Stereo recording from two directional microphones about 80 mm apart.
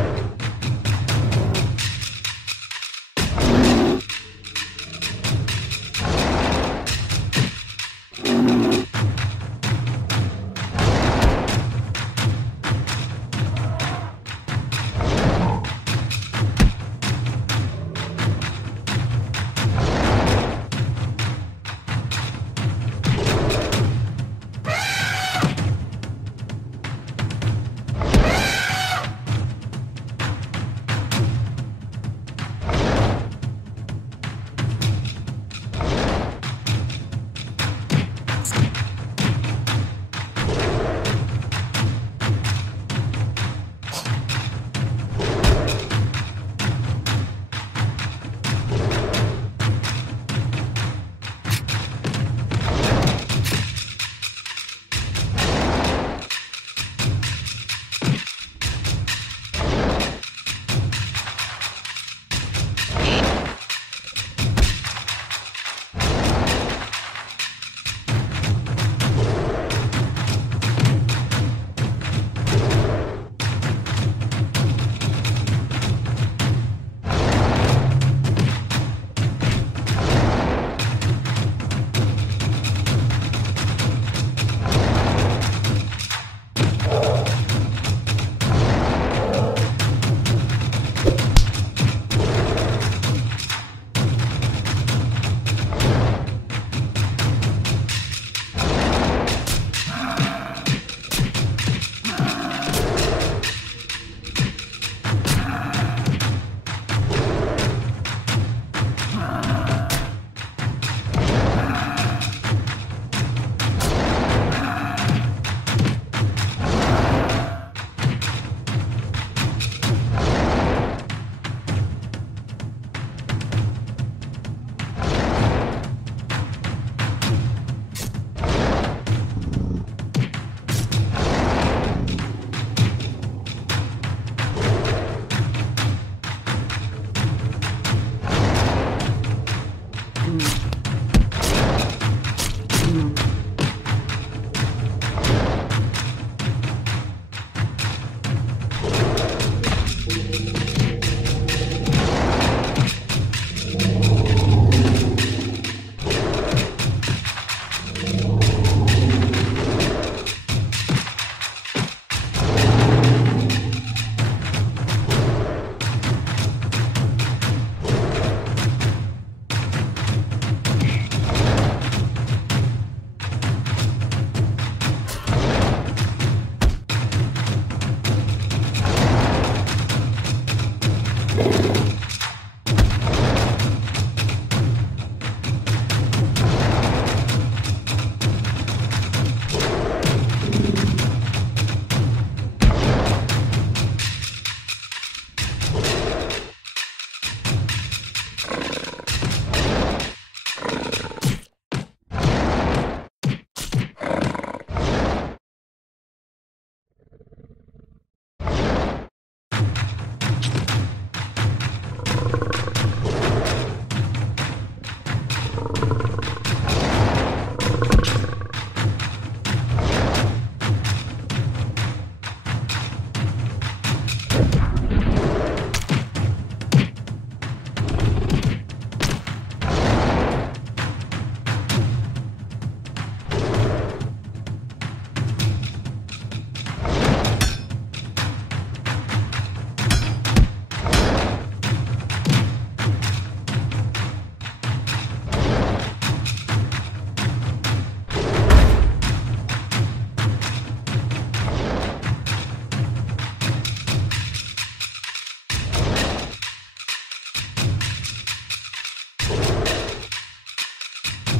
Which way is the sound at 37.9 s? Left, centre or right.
Centre.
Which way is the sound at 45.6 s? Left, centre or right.
Left.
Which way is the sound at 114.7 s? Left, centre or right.
Centre.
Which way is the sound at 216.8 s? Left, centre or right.
Centre.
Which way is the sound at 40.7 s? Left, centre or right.
Centre.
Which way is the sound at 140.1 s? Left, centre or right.
Centre.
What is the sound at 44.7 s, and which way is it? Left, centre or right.
Music, centre.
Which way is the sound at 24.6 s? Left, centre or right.
Centre.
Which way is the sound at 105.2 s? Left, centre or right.
Centre.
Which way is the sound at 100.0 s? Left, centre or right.
Centre.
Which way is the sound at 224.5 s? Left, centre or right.
Centre.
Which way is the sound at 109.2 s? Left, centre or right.
Centre.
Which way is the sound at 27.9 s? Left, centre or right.
Centre.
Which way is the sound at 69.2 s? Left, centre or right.
Centre.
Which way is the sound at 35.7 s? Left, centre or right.
Centre.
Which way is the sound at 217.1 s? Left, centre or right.
Centre.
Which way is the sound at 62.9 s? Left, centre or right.
Centre.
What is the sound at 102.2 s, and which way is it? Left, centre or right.
Music, centre.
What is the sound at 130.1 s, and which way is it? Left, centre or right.
Music, centre.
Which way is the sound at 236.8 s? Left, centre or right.
Centre.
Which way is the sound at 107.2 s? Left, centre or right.
Centre.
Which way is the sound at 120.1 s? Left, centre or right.
Centre.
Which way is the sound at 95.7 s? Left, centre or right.
Centre.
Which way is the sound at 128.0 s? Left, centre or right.
Centre.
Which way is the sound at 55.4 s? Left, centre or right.
Centre.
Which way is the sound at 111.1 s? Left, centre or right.
Centre.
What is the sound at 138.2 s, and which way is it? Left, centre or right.
Music, centre.